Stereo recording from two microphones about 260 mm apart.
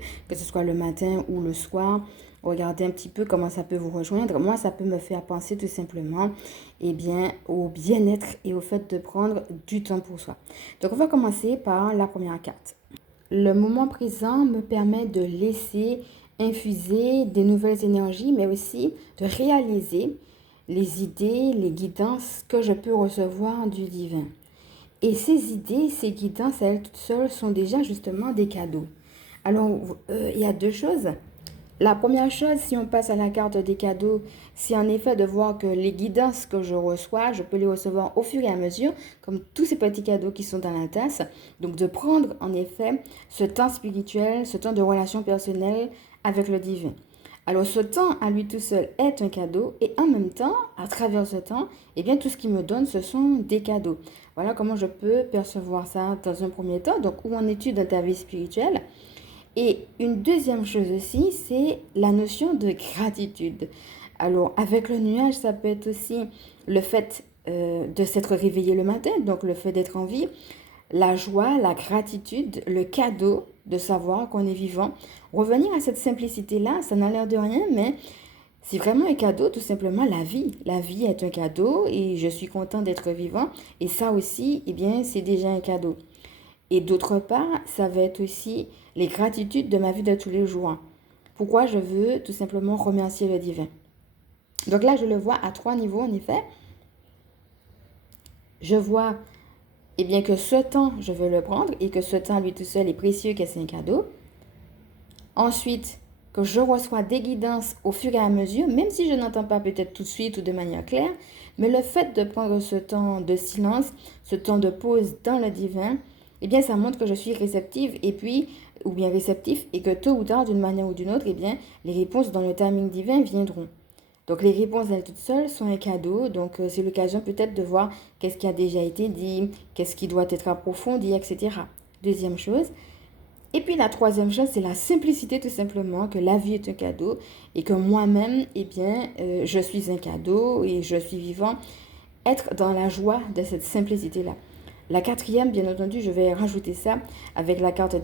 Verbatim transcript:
que ce soit le matin ou le soir. Regardez un petit peu comment ça peut vous rejoindre. Moi, ça peut me faire penser tout simplement eh bien, au bien-être et au fait de prendre du temps pour soi. Donc, on va commencer par la première carte. Le moment présent me permet de laisser infuser des nouvelles énergies, mais aussi de réaliser les idées, les guidances que je peux recevoir du divin. Et ces idées, ces guidances, elles toutes seules sont déjà justement des cadeaux. Alors, euh, il y a deux choses. La première chose, si on passe à la carte des cadeaux, c'est en effet de voir que les guidances que je reçois, je peux les recevoir au fur et à mesure, comme tous ces petits cadeaux qui sont dans la tasse. Donc, de prendre en effet ce temps spirituel, ce temps de relation personnelle avec le divin. Alors, ce temps à lui tout seul est un cadeau et en même temps, à travers ce temps, eh bien, tout ce qu'il me donne, ce sont des cadeaux. Voilà comment je peux percevoir ça dans un premier temps. Donc, où en es-tu dans ta vie spirituelle ? Et une deuxième chose aussi, c'est la notion de gratitude. Alors, avec le nuage, ça peut être aussi le fait euh, de s'être réveillé le matin, donc le fait d'être en vie, la joie, la gratitude, le cadeau de savoir qu'on est vivant. Revenir à cette simplicité-là, ça n'a l'air de rien, mais c'est vraiment un cadeau, tout simplement, la vie. La vie est un cadeau et je suis content d'être vivant. Et ça aussi, eh bien, c'est déjà un cadeau. Et d'autre part, ça va être aussi les gratitudes de ma vie de tous les jours. Pourquoi je veux tout simplement remercier le divin. Donc là, je le vois à trois niveaux, en effet. Je vois eh bien, que ce temps, je veux le prendre et que ce temps, lui tout seul, est précieux, que c'est un cadeau. Ensuite, que je reçois des guidances au fur et à mesure, même si je n'entends pas peut-être tout de suite ou de manière claire, mais le fait de prendre ce temps de silence, ce temps de pause dans le divin, eh bien, ça montre que je suis réceptive et puis, ou bien réceptif, et que tôt ou tard, d'une manière ou d'une autre, eh bien, les réponses dans le timing divin viendront. Donc, les réponses, elles toutes seules, sont un cadeau. Donc, euh, c'est l'occasion peut-être de voir qu'est-ce qui a déjà été dit, qu'est-ce qui doit être approfondi, et cetera. Deuxième chose. Et puis, la troisième chose, c'est la simplicité, tout simplement, que la vie est un cadeau et que moi-même, eh bien, euh, je suis un cadeau et je suis vivant. Être dans la joie de cette simplicité-là. La quatrième, bien entendu, je vais rajouter ça avec la carte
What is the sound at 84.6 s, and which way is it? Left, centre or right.
A woman's voice, right.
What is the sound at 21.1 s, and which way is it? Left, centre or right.
A woman's voice, right.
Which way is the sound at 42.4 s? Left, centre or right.
Right.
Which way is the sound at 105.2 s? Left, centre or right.
Right.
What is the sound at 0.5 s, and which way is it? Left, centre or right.
Speech, right.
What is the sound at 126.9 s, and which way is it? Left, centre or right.
A woman's voice, right.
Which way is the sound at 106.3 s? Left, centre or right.
Right.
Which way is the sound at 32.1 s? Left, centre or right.
Right.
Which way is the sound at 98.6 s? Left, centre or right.
Right.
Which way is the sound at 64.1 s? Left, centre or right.
Right.